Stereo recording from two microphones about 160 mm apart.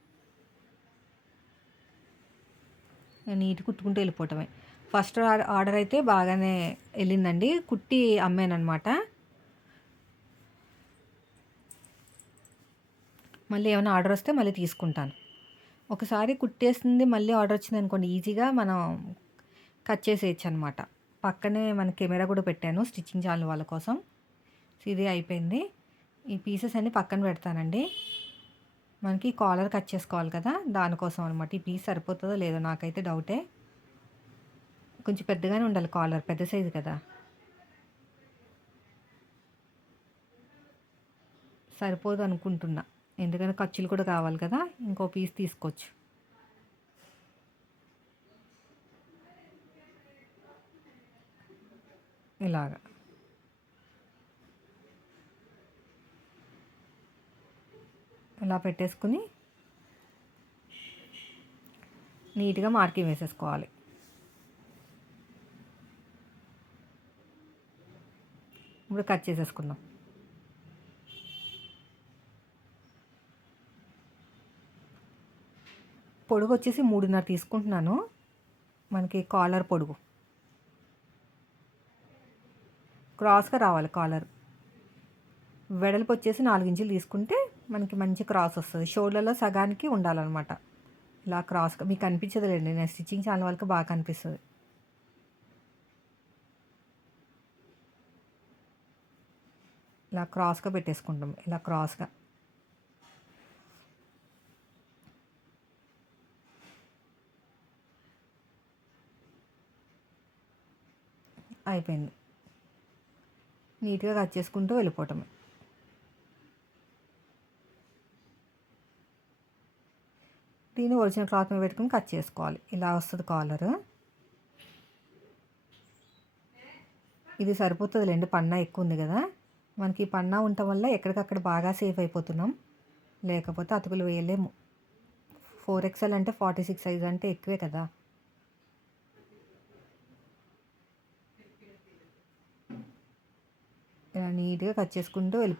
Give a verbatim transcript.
Neat కుట్టుకుంటూ వెళ్ళిపోవటమే. First order అయితే బాగానే వెళ్ళిందండి, కుట్టి అమ్మానమాట. మళ్ళీ ఏమైనా ఆర్డర్ వస్తే మళ్ళీ తీసుకుంటాను. ఒకసారి కుట్టేసింది మళ్ళీ ఆర్డర్ వచ్చింది అనుకోండి, ఈజీగా మనం కట్ చేసేయచ్చు అనమాట. పక్కనే మన కెమెరా కూడా పెట్టాను స్టిచ్చింగ్ ఛానల్ వాళ్ళ కోసం. ఇది అయిపోయింది. ఈ పీసెస్ అన్నీ పక్కన పెడతానండి. మనకి కాలర్ కట్ చేసుకోవాలి కదా, దానికోసం అనమాట. ఈ పీస్ సరిపోతుందో లేదో నాకైతే డౌటే. కొంచెం పెద్దగానే ఉండాలి కాలర్, పెద్ద సైజు కదా. సరిపోదు అనుకుంటున్నా, ఎందుకంటే ఖర్చులు కూడా కావాలి కదా. ఇంకో పీస్ తీసుకోవచ్చు. ఇలాగా ఇలా పెట్టేసుకుని నీట్గా మార్కింగ్ వేసేసుకోవాలి. ఇప్పుడు కట్ చేసేసుకుందాం. పొడుగు వచ్చేసి మూడున్నర తీసుకుంటున్నాను, మనకి కాలర్ పొడుగు. క్రాస్గా రావాలి కాలర్. వెడల్పు వచ్చేసి నాలుగు ఇంచులు తీసుకుంటే మనకి మంచి క్రాస్ వస్తుంది. షోల్డర్లో సగానికి ఉండాలన్నమాట. ఇలా క్రాస్గా మీకు కనిపించదు లేండి, నేను స్టిచ్చింగ్ ఛానల్ వాళ్ళకి బాగా కనిపిస్తుంది. ఇలా క్రాస్గా పెట్టేసుకుంటాం, ఇలా క్రాస్గా. అయిపోయింది. నీట్గా కట్ చేసుకుంటూ వెళ్ళిపోవటమే. దీన్ని ఒరిజినల్ క్లాత్ మీద పెట్టుకుని కట్ చేసుకోవాలి. ఇలా వస్తుంది కాలర్. ఇది సరిపోతుంది లేండి, పన్నా ఎక్కువ ఉంది కదా. మనకి పన్నా ఉండటం వల్ల ఎక్కడికక్కడ బాగా సేఫ్ అయిపోతున్నాం, లేకపోతే అతుకులు వేయలేము. ఫోర్ ఎక్స్ఎల్ అంటే ఫార్టీ సిక్స్ సైజ్ అంటే ఎక్కువే కదా. ఇలా నీట్గా కట్ చేసుకుంటూ వెళ్ళిపో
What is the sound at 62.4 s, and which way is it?
A woman's voice, 10° right (ahead or behind).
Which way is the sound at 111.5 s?
15° right (ahead or behind).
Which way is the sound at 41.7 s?
5° right (ahead or behind).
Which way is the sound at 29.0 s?
Centre (ahead or behind).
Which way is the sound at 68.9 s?
10° right (ahead or behind).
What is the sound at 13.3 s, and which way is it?
A woman's voice, centre (ahead or behind).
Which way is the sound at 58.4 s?
10° right (ahead or behind).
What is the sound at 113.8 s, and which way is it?
Speech, 15° right (ahead or behind).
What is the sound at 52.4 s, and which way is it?
Speech, 10° right (ahead or behind).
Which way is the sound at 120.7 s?
15° right (ahead or behind).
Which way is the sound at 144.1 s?
20° right (ahead or behind).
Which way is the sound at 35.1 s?
5° right (ahead or behind).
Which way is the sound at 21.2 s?
10° left (ahead or behind).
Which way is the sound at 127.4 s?
15° right (ahead or behind).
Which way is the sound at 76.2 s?
15° right (ahead or behind).